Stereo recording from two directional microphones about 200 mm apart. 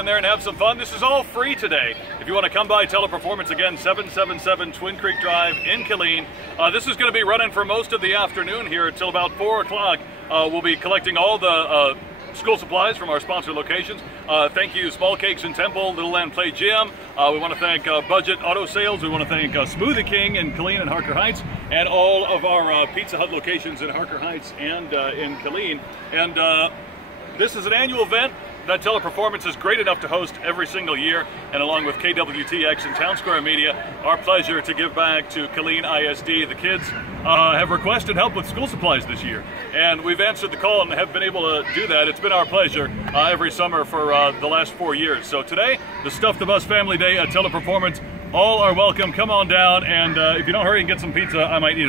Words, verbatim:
there and have some fun. This is all free today. If you want to come by Teleperformance, again, seven seven seven Twin Creek Drive in Killeen. Uh, this is going to be running for most of the afternoon here until about four o'clock. Uh, we'll be collecting all the uh, school supplies from our sponsor locations. Uh, thank you, Small Cakes in Temple, Little Land Play Gym. Uh, we want to thank uh, Budget Auto Sales. We want to thank uh, Smoothie King in Killeen and Harker Heights, and all of our uh, Pizza Hut locations in Harker Heights and uh, in Killeen. And uh, this is an annual event that Teleperformance is great enough to host every single year, and along with K W T X and Town Square Media, our pleasure to give back to Killeen I S D. The kids uh, have requested help with school supplies this year, and we've answered the call and have been able to do that. It's been our pleasure uh, every summer for uh, the last four years. So today, the Stuff the Bus Family Day at Teleperformance. All are welcome. Come on down, and uh, if you don't hurry and get some pizza, I might eat it.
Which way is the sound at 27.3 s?
20° right (ahead or behind).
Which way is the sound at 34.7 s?
10° right (ahead or behind).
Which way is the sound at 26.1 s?
50° right (ahead or behind).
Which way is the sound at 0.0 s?
5° right (ahead or behind).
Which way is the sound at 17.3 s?
5° right (ahead or behind).